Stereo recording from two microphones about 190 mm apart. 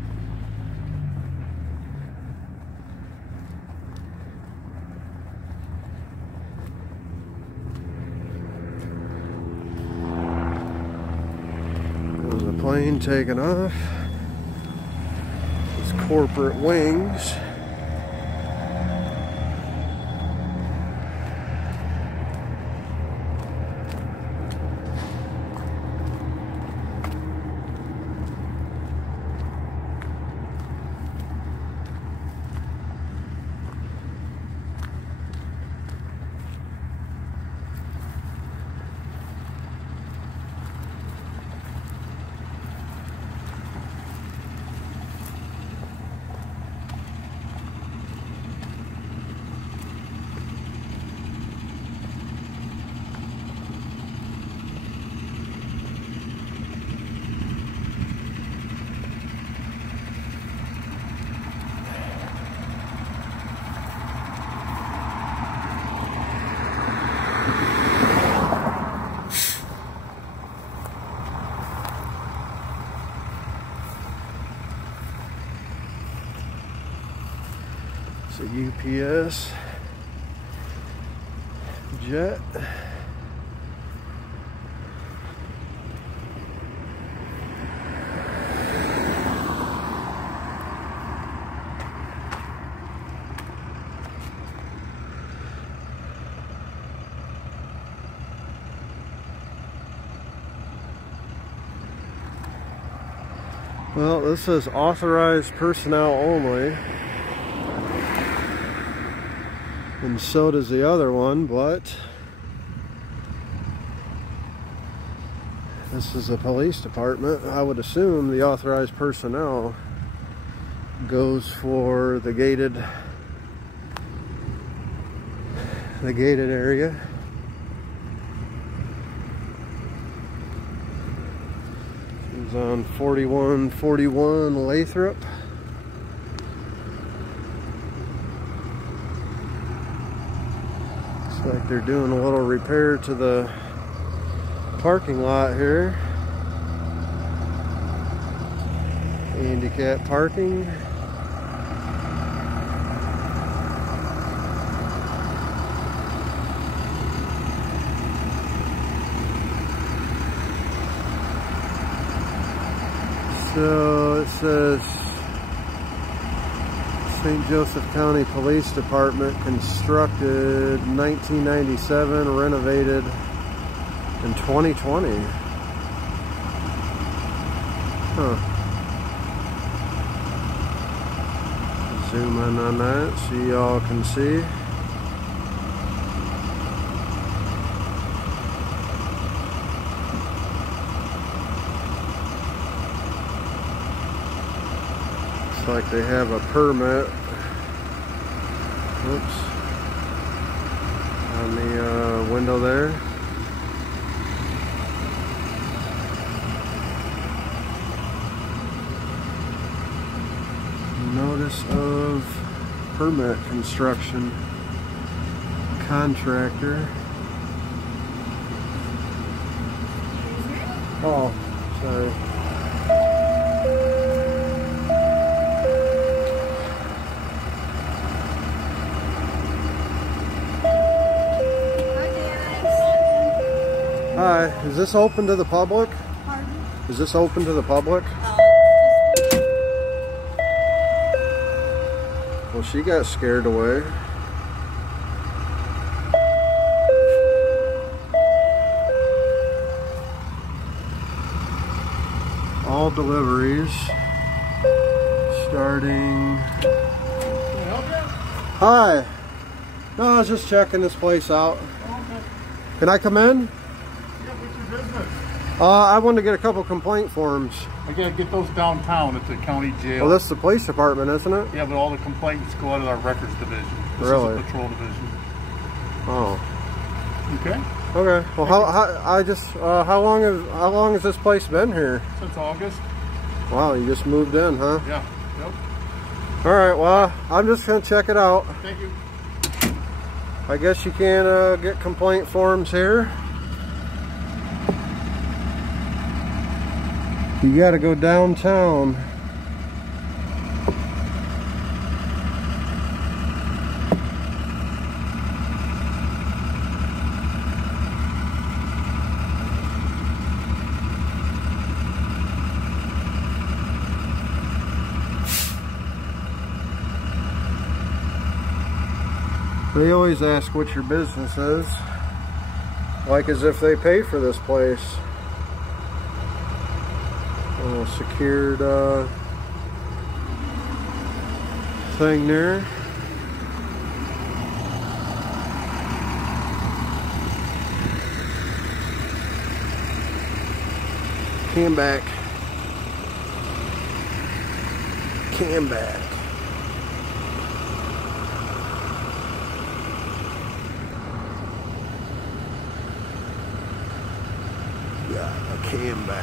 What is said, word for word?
There's a plane taking off. It's corporate wings. It's a U P S jet. Well, this says authorized personnel only. And so does the other one, but this is a police department. I would assume the authorized personnel goes for the gated the gated area. It's on forty-one forty-one Lathrop. Like they're doing a little repair to the parking lot here. Handicap parking. So it says Saint Joseph County Police Department, constructed nineteen ninety-seven, renovated in twenty twenty. Huh. Zoom in on that so y'all can see. Like they have a permit Oops. On the uh, window there. Notice of permit construction contractor. Oh, sorry. Hi, is this open to the public? Pardon? Is this open to the public? Oh. Well, she got scared away. All deliveries starting. Can I help you? Hi. No, I was just checking this place out. Okay. Can I come in? Yeah, what's your business? Uh, I wanted to get a couple complaint forms. I gotta get those downtown at the county jail. Well, this is the police department, isn't it? Yeah, but all the complaints go out of our records division. This really? Is the patrol division. Oh. Okay. Okay. Well, how, how I just uh, how long has how long has this place been here? Since August. Wow, you just moved in, huh? Yeah. Yep. All right. Well, I'm just gonna check it out. Thank you. I guess you can uh, get complaint forms here. You got to go downtown. They always ask what your business is, like as if they pay for this place. A secured uh, thing there. Cam back. Cam back. Yeah, I cam back.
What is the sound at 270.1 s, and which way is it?
Speech, 15° right (ahead or behind).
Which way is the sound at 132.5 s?
5° left (ahead or behind).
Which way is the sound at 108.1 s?
65° left (ahead or behind).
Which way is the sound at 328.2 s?
10° right (ahead or behind).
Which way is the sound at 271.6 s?
Centre (ahead or behind).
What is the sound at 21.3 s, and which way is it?
Vehicle, centre (ahead or behind).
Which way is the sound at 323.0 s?
Centre (ahead or behind).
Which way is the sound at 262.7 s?
20° right (ahead or behind).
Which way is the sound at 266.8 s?
20° right (ahead or behind).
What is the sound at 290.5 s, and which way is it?
Speech, 5° right (ahead or behind).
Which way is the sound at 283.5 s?
20° right (ahead or behind).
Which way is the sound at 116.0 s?
30° left (ahead or behind).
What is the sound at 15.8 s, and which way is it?
Boat, 5° left (ahead or behind).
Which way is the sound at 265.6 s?
20° right (ahead or behind).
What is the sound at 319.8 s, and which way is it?
Speech, 30° left (ahead or behind).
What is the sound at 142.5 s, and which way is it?
Speech, 10° left (ahead or behind).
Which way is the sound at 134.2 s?
20° left (ahead or behind).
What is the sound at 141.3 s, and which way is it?
Speech, 10° left (ahead or behind).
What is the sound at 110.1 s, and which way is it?
Speech, 30° left (ahead or behind).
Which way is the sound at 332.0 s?
5° right (ahead or behind).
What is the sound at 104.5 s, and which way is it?
Speech, 5° right (ahead or behind).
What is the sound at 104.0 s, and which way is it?
Speech, 20° left (ahead or behind).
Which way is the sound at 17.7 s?
75° left (ahead or behind).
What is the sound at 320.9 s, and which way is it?
Speech, 15° right (ahead or behind).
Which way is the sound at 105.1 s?
10° left (ahead or behind).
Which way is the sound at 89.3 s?
35° right (ahead or behind).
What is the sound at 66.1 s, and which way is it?
Vehicle, 55° right (ahead or behind).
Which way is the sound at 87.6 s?
50° right (ahead or behind).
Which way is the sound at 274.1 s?
20° right (ahead or behind).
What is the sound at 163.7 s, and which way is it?
Vehicle, 15° right (ahead or behind).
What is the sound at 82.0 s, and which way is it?
Speech, 5° left (ahead or behind).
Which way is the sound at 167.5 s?
15° right (ahead or behind).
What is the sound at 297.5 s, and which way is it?
Speech, 15° right (ahead or behind).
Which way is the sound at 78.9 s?
5° left (ahead or behind).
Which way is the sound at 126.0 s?
15° left (ahead or behind).